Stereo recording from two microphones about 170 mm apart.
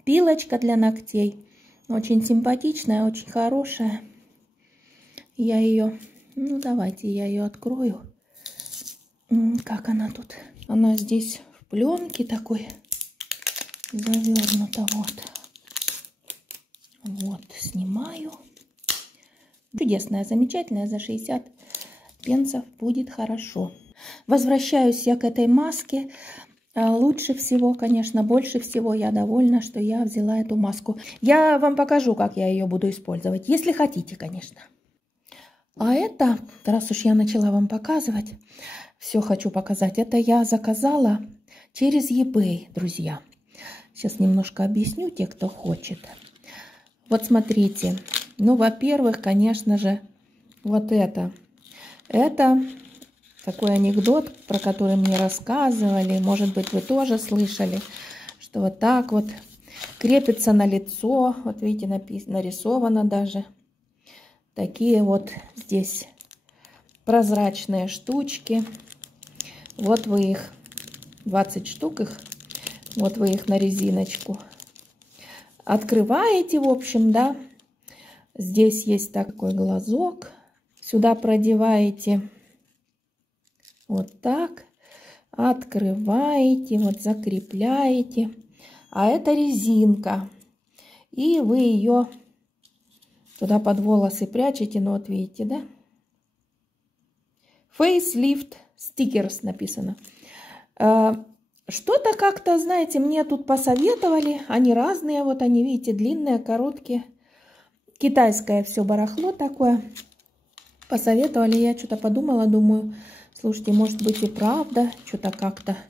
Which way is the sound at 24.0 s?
Centre (ahead or behind).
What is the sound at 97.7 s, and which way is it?
A woman's voice, centre (ahead or behind).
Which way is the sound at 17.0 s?
25° right (ahead or behind).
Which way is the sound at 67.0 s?
Centre (ahead or behind).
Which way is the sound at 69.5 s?
10° right (ahead or behind).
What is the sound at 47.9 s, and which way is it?
A woman's voice, 15° right (ahead or behind).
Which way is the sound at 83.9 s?
15° right (ahead or behind).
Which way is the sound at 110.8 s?
5° right (ahead or behind).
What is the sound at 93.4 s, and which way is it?
A woman's voice, 5° right (ahead or behind).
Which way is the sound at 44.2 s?
10° right (ahead or behind).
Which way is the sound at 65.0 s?
15° right (ahead or behind).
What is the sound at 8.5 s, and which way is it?
Tearing, 5° right (ahead or behind).